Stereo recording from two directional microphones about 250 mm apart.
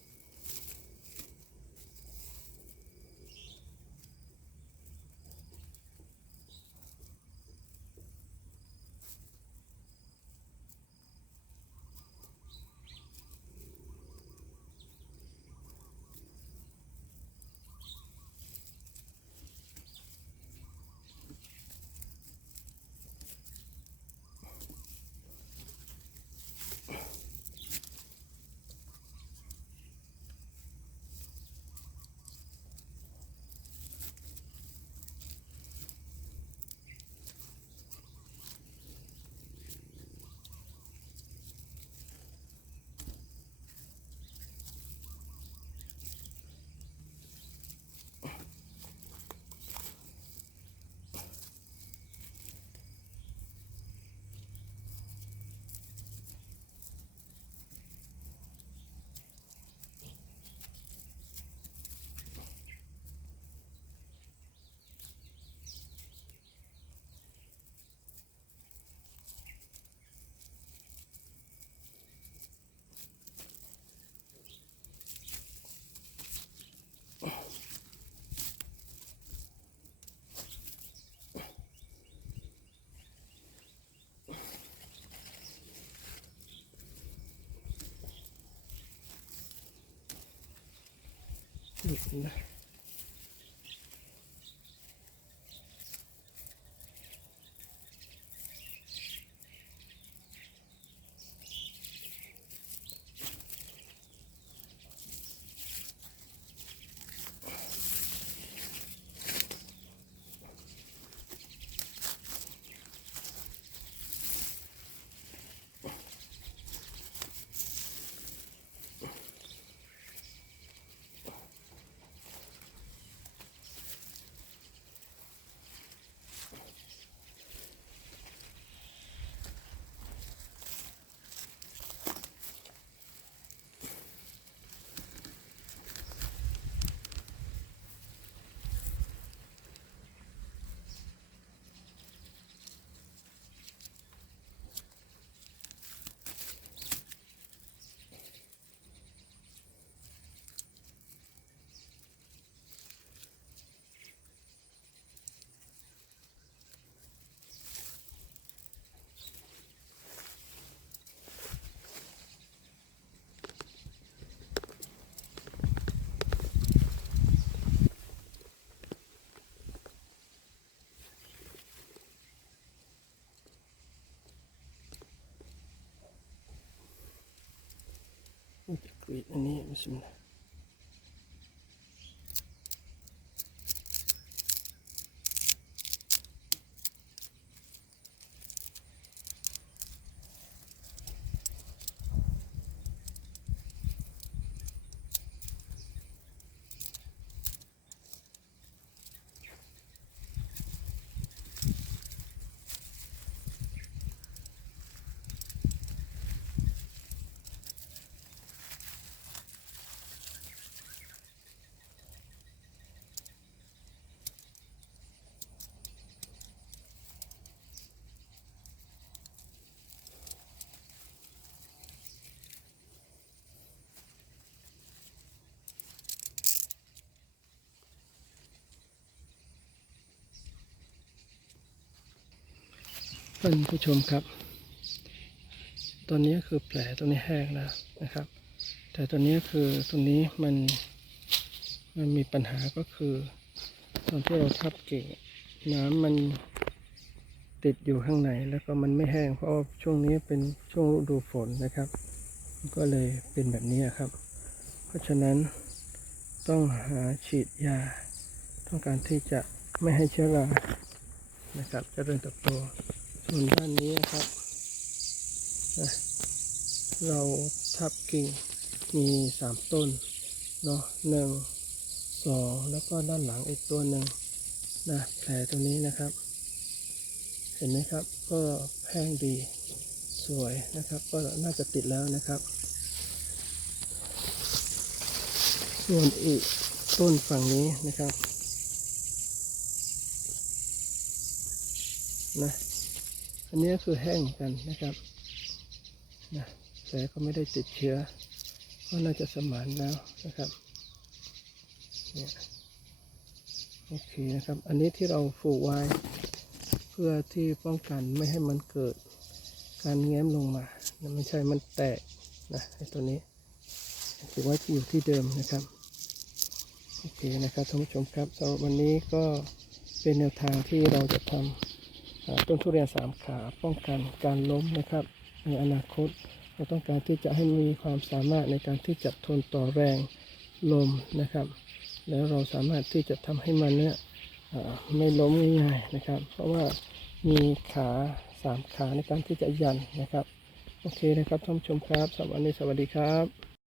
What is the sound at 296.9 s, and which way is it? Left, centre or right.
Speech, centre.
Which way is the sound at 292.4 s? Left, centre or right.
Centre.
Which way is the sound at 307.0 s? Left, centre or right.
Centre.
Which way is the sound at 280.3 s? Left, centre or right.
Centre.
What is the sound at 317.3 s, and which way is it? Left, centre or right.
Speech, centre.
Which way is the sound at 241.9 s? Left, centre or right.
Centre.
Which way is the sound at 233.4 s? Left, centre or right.
Centre.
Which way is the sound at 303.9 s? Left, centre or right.
Centre.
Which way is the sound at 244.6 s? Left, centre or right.
Centre.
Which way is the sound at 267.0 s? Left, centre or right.
Centre.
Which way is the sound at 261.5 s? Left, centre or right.
Centre.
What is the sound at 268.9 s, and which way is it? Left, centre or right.
Speech, centre.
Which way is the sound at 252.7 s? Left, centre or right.
Centre.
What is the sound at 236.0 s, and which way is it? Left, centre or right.
Speech, centre.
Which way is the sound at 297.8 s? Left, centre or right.
Centre.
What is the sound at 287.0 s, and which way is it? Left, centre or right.
Speech, centre.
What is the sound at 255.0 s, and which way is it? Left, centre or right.
Speech, centre.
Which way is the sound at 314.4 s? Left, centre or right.
Centre.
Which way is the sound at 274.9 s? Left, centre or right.
Centre.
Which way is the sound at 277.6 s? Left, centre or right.
Centre.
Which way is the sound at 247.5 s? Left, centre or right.
Centre.